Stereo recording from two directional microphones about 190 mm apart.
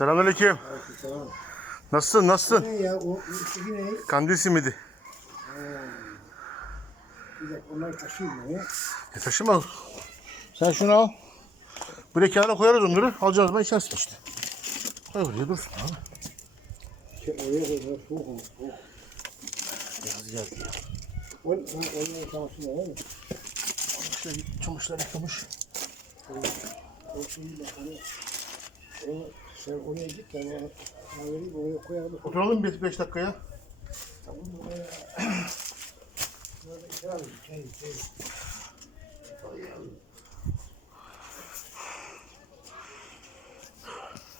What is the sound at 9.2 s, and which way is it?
Speech, 5° left (ahead or behind).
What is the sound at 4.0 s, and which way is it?
Speech, 15° left (ahead or behind).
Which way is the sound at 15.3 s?
30° right (ahead or behind).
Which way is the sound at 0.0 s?
10° left (ahead or behind).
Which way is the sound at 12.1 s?
5° left (ahead or behind).